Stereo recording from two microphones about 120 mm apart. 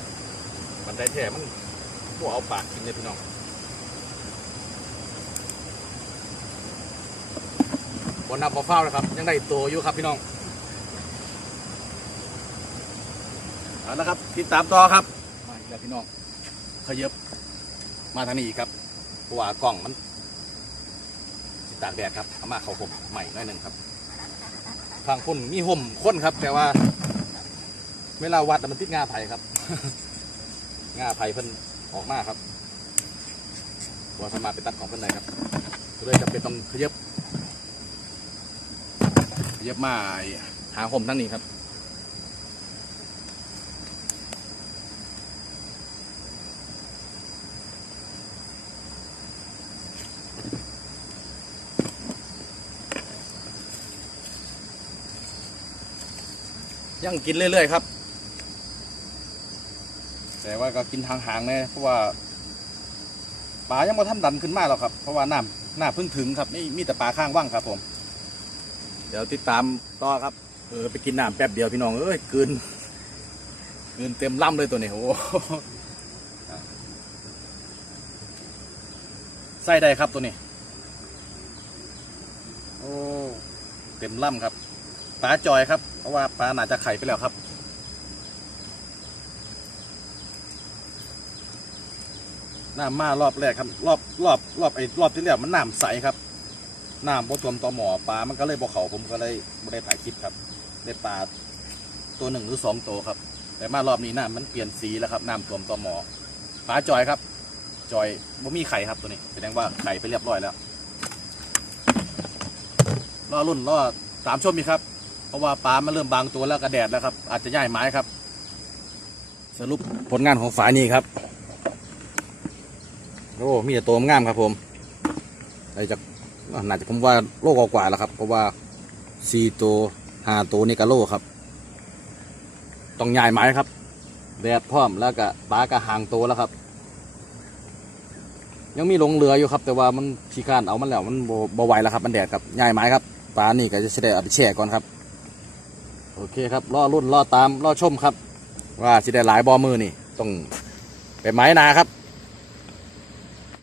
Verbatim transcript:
มันได้แท้มันพวกเอาปากกินเลยพี่น้องบนนับบ่อเฝ้านะครับยังได้ตัวอยู่ครับพี่น้องเอาละครับติดตามต่อครับมาอีกแล้วพี่น้องขยับมาทางนี้ครับเพราะว่ากล้องมันติดตากแดดครับเอามาเข้าห่มใหม่หน่อยหนึ่งครับทางคนมีห่มข้นครับแต่ว่าเวลาวัดมันติดงาไผ่ครับงาไผ่เพิ่นออกมาครับตัวสามารถไปตัดของเพิ่นได้ครับเลยจำเป็นต้องขยับขยับมาหาห่มทั้งนี้ครับยังกินเรื่อยๆครับแต่ว่าก็กินห่างๆเลยเพราะว่าปลายังไม่ทันดันขึ้นมาหรอกครับเพราะว่าน้ำน้ำเพิ่งถึงครับนี่มีแต่ปลาข้างว่างครับผมเดี๋ยวติดตามต่อครับเออไปกินน้ำแป๊บเดียวพี่น้องเอ้ยกืนกืนเต็มลำเลยตัวนี้โอ้ใส่ได้ครับตัวนี้โอ้เต็มลำครับปลาจอยครับเพราะว่าปลาน่าจะไข่ไปแล้วครับน้ำมารอบแรกครับรอบรอบรอบไอ้รอบที่แล้วมันน้ำใสครับน้ำบ่ท่วมต่อหมอปลามันก็เลยบ่เขาผมก็เลยไม่ได้ถ่ายคลิปครับได้ปลาตัวหนึ่งหรือสองตัวครับแต่มารอบนี้น้ำมันเปลี่ยนสีแล้วครับน้ำท่วมต่อหมอปลาจอยครับจอยบ่มีไข่ครับตัวนี้แสดงว่าไข่ไปเรียบร้อยแล้วรอรุ่นรอตามชมอีกครับเพราะว่าปลามันเริ่มบางตัวแล้วกระแดดแล้วครับอาจจะย่ายไม้ครับสรุปผลงานของฝ่ายนี้ครับโอ้มีแต่ตัวงามครับผมไอ้จากน่าจะผมว่าโลกกว่าแล้วครับเพราะว่าสี่ตัวห้าตัวนี่ก็โลครับต้องย่ายไม้ครับแดดพร้อมแล้วก็ปลากระห่างตัวแล้วครับยังมีลงเรืออยู่ครับแต่ว่ามันขี้ข้านเอามันแล้วมันบ่ไหวแล้วครับมันแดดครับย่ายไม้ครับปลานี่ก็จะได้เอาไปแช่ก่อนครับโอเคครับรอรุ่นรอตามรอชมครับว่าสิได้หลายบ่อมือนี่ต้องไปไม้นาครับ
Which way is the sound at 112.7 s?
Centre (ahead or behind).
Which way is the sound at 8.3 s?
Centre (ahead or behind).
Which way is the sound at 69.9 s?
20° right (ahead or behind).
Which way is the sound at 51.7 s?
15° left (ahead or behind).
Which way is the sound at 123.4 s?
15° right (ahead or behind).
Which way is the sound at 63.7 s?
Centre (ahead or behind).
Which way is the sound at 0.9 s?
Centre (ahead or behind).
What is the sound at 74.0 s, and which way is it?
Speech, 5° right (ahead or behind).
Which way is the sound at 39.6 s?
5° right (ahead or behind).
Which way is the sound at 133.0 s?
15° right (ahead or behind).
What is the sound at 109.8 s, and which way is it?
Speech, 5° right (ahead or behind).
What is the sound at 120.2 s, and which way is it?
A man's voice, 15° right (ahead or behind).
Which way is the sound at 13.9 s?
10° right (ahead or behind).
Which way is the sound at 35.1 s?
10° left (ahead or behind).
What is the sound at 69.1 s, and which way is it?
Speech, 5° right (ahead or behind).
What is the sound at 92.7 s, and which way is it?
Speech, centre (ahead or behind).